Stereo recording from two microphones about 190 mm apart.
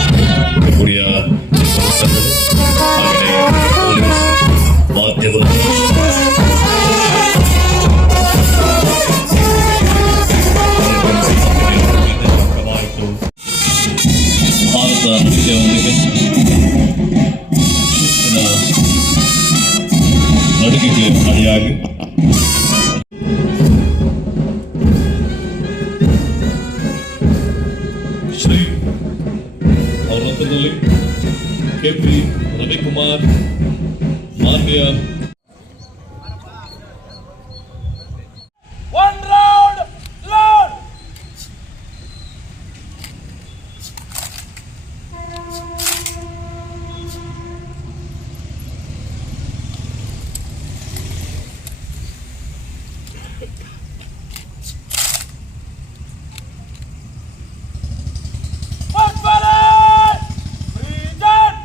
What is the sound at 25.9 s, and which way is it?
Music, 55° left (ahead or behind).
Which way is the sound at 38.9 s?
30° left (ahead or behind).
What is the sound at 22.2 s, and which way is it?
Music, 25° right (ahead or behind).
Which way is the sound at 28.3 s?
65° left (ahead or behind).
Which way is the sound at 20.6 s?
25° right (ahead or behind).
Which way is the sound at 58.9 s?
30° left (ahead or behind).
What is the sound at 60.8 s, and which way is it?
Vehicle, 30° left (ahead or behind).